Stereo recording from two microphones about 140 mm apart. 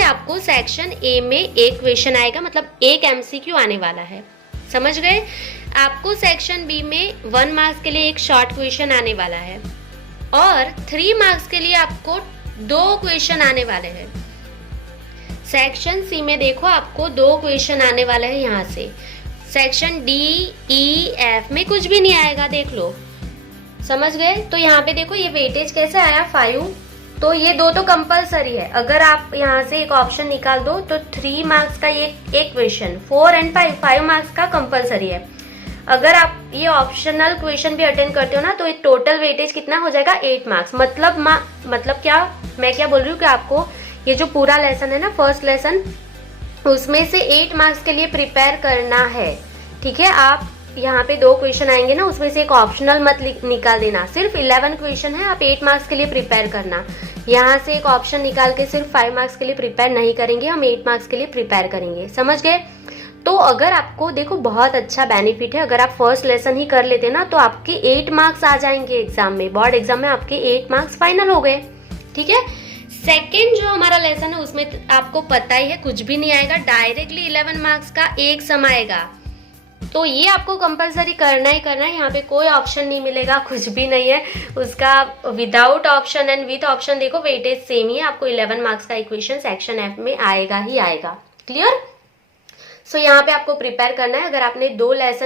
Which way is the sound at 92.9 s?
25° right (ahead or behind).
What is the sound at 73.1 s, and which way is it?
A woman's voice, 45° right (ahead or behind).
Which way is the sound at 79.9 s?
35° right (ahead or behind).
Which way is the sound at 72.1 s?
25° right (ahead or behind).